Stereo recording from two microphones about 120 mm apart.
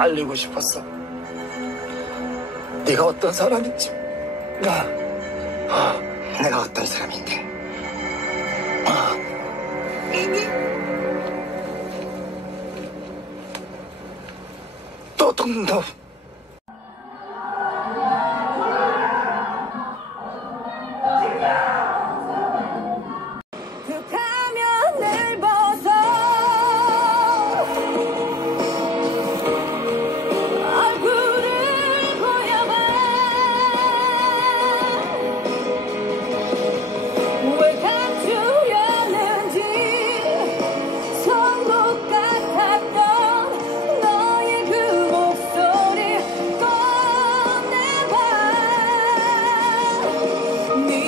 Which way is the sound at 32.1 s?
35° right (ahead or behind).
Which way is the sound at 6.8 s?
55° right (ahead or behind).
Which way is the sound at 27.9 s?
20° right (ahead or behind).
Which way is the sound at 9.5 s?
45° right (ahead or behind).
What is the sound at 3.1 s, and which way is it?
Speech, 45° right (ahead or behind).